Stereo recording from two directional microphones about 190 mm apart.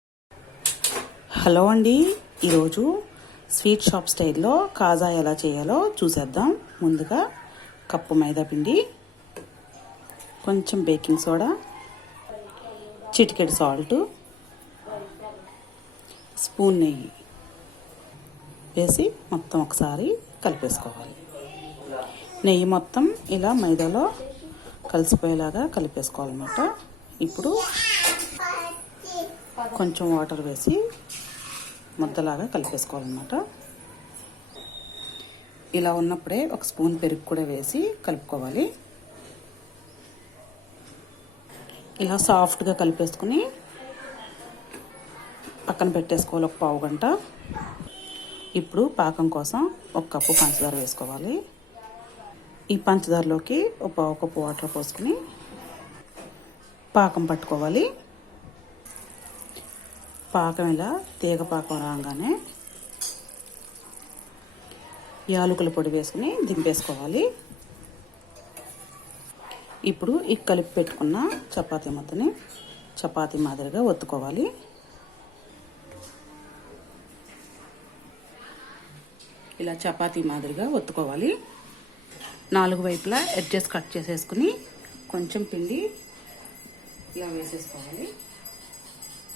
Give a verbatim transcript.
Hello అండి, ఈరోజు sweet shop స్టైల్లో కాజా ఎలా చేయాలో చూసేద్దాం. ముందుగా కప్పు మైదా పిండి, కొంచెం బేకింగ్ సోడా, చిటికెడు సాల్ట్, స్పూన్ నెయ్యి వేసి మొత్తం ఒకసారి కలిపేసుకోవాలి. నెయ్యి మొత్తం ఇలా మైదాలో కలిసిపోయేలాగా కలిపేసుకోవాలన్నమాట. ఇప్పుడు కొంచెం వాటర్ వేసి ముద్దలాగా కలిపేసుకోవాలన్నమాట. ఇలా ఉన్నప్పుడే ఒక స్పూన్ పెరుగు కూడా వేసి కలుపుకోవాలి. ఇలా సాఫ్ట్గా కలిపేసుకుని పక్కన పెట్టేసుకోవాలి ఒక పావు గంట. ఇప్పుడు పాకం కోసం ఒక కప్పు పంచదార వేసుకోవాలి. ఈ పంచదారలోకి ఒక పావు కప్పు వాటర్ పోసుకుని పాకం పట్టుకోవాలి. పాకం ఇలా తీగ పాకం రాగానే యాలకుల పొడి వేసుకుని దింపేసుకోవాలి. ఇప్పుడు ఈ కలిపి పెట్టుకున్న చపాతీ ముద్దని చపాతీ మాదిరిగా ఒత్తుకోవాలి. ఇలా చపాతీ మాదిరిగా ఒత్తుకోవాలి. నాలుగు వైపులా ఎడ్జెస్ కట్ చేసేసుకుని కొంచెం పిండి ఇలా వేసేసుకోవాలి.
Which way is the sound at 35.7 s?
20° left (ahead or behind).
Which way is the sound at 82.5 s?
Centre (ahead or behind).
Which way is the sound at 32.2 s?
20° left (ahead or behind).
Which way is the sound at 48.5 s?
20° left (ahead or behind).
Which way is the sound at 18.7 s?
25° left (ahead or behind).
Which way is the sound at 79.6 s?
35° right (ahead or behind).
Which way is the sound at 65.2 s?
20° left (ahead or behind).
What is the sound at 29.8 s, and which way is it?
Speech, 20° left (ahead or behind).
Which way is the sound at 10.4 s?
20° left (ahead or behind).